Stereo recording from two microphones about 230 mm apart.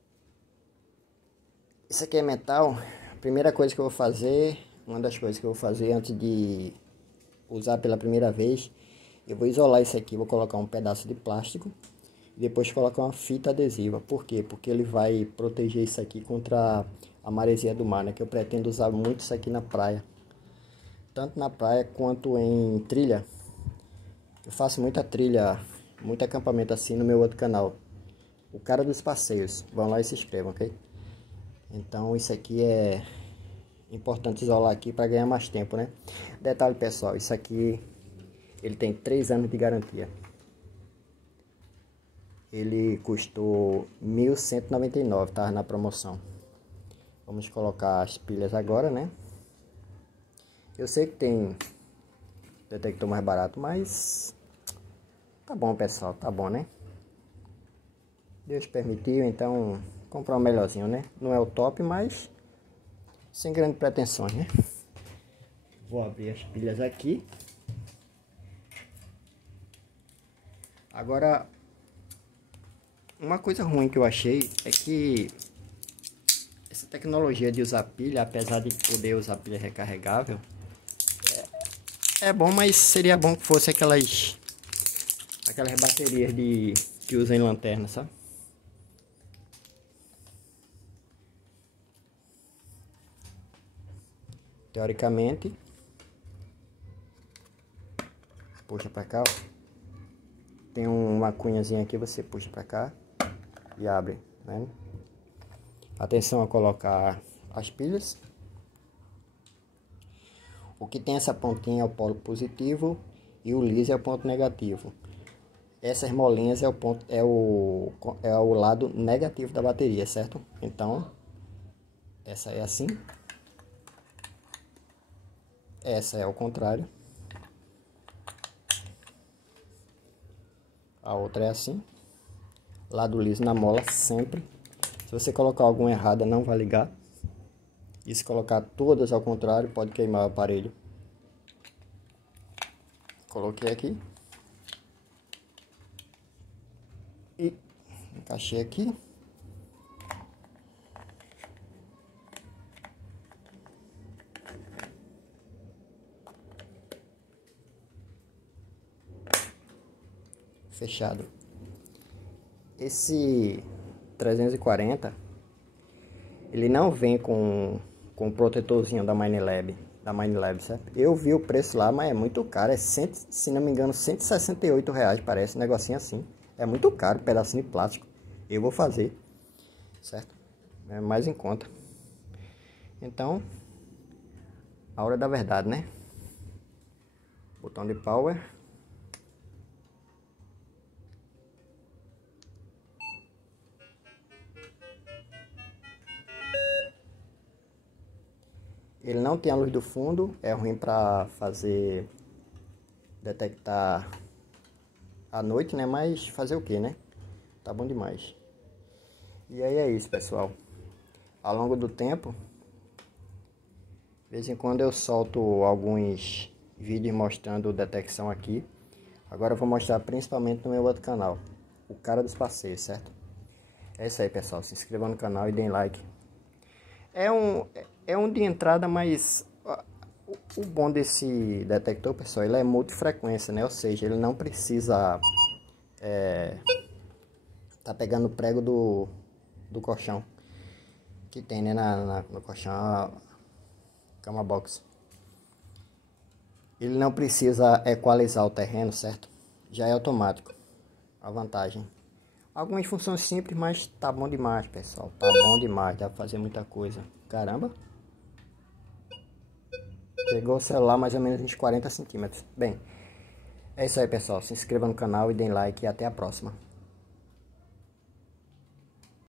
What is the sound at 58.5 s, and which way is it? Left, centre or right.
Speech, centre.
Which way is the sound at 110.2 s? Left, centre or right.
Left.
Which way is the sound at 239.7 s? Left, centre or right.
Centre.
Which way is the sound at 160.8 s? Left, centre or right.
Left.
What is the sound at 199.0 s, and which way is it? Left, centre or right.
Speech, centre.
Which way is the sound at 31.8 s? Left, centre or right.
Left.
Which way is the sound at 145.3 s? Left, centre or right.
Centre.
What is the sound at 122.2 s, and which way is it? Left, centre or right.
Speech, left.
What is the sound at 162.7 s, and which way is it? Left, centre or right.
Speech, centre.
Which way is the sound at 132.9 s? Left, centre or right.
Centre.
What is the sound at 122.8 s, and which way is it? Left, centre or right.
Speech, centre.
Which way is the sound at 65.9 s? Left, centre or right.
Right.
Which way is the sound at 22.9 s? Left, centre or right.
Left.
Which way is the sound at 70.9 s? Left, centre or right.
Left.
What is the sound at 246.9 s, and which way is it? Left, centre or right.
Speech, centre.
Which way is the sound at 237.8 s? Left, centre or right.
Centre.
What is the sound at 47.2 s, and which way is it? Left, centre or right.
Speech, centre.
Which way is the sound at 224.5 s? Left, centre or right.
Centre.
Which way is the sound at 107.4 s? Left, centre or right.
Centre.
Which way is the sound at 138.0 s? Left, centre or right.
Left.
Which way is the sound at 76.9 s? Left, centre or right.
Left.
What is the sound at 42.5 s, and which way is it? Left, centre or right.
Speech, centre.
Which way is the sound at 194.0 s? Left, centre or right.
Centre.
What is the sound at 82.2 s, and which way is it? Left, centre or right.
Speech, left.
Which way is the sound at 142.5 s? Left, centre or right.
Centre.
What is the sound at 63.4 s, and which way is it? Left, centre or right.
Speech, centre.